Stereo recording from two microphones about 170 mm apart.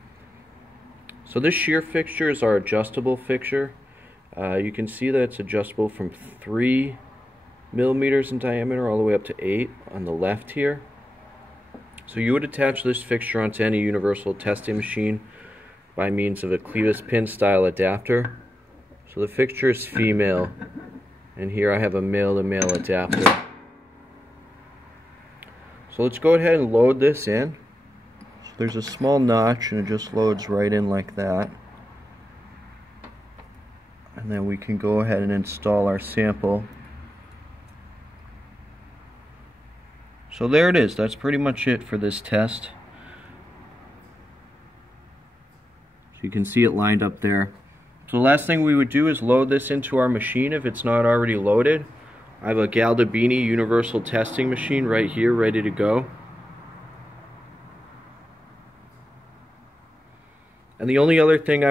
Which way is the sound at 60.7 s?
5° right (ahead or behind).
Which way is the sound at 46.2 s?
15° right (ahead or behind).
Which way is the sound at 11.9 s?
10° right (ahead or behind).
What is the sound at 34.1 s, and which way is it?
Speech, 15° right (ahead or behind).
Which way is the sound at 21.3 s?
10° right (ahead or behind).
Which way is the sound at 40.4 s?
Centre (ahead or behind).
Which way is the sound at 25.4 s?
15° right (ahead or behind).